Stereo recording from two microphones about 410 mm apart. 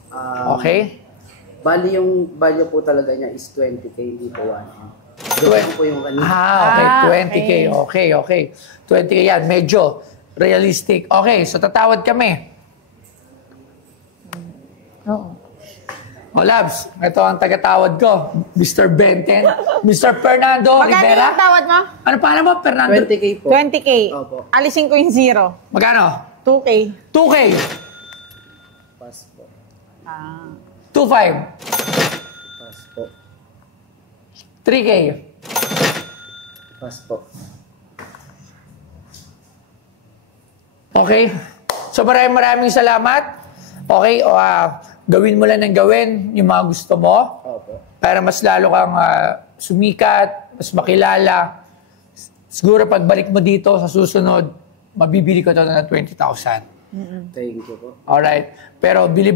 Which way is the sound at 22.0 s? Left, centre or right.
Left.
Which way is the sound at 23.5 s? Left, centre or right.
Centre.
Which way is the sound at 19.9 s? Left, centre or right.
Left.